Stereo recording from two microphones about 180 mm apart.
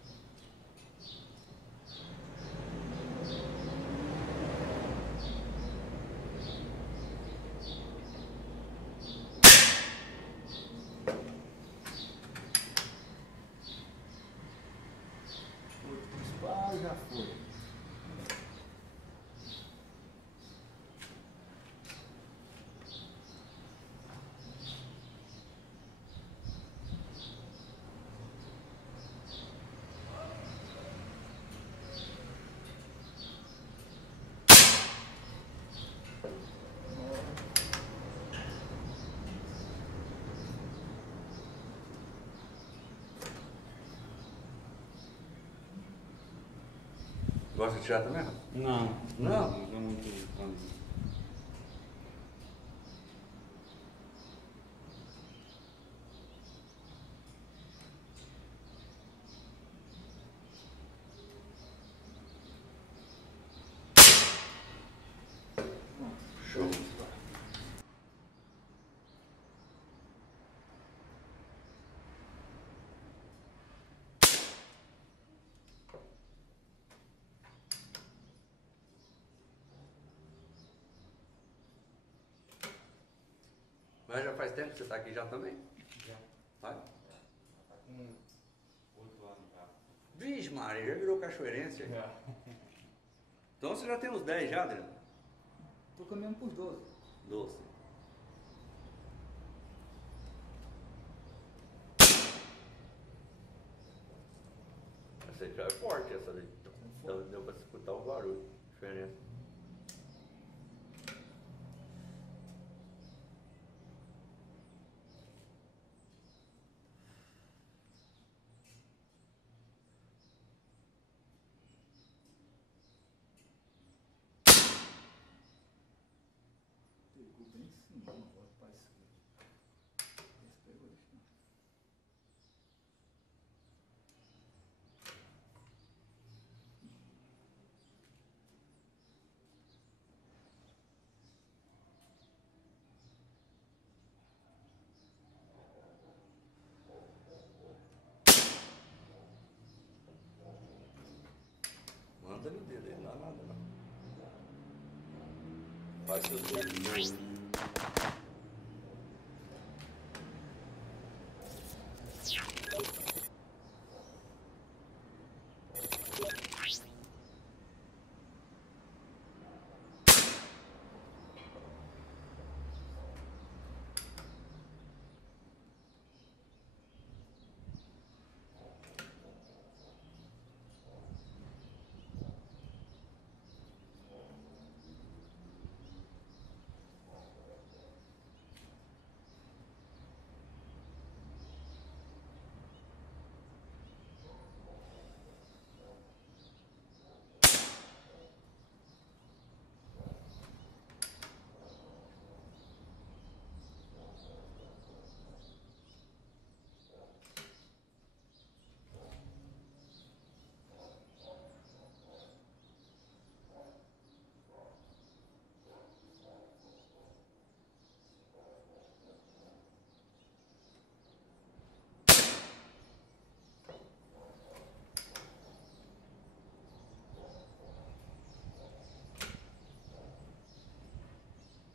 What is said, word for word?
Já foi. Gosta de tirar também? Não. Não? Não, não é muito fã. Show. Mas já faz tempo que você está aqui já também? Já. Vai? Está com oito anos já. Vixe Maria, já virou cachoeirense? Já. Então você já tem uns dez já, Adriano? Estou caminhando por doze. doze. Essa já é forte, essa daí. Então deu para escutar o barulho. Diferença. Bem sim, agora faz isso. Esse pegou isso, não. Manda no dedo aí, não dá nada não. Faz seu dedo.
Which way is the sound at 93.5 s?
Centre (ahead or behind).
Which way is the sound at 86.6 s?
5° left (ahead or behind).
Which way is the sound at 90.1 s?
5° right (ahead or behind).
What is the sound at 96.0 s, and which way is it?
Speech, 20° right (ahead or behind).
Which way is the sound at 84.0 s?
5° left (ahead or behind).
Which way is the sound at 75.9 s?
15° right (ahead or behind).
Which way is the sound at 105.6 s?
5° left (ahead or behind).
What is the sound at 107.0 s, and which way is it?
A man's voice, 5° left (ahead or behind).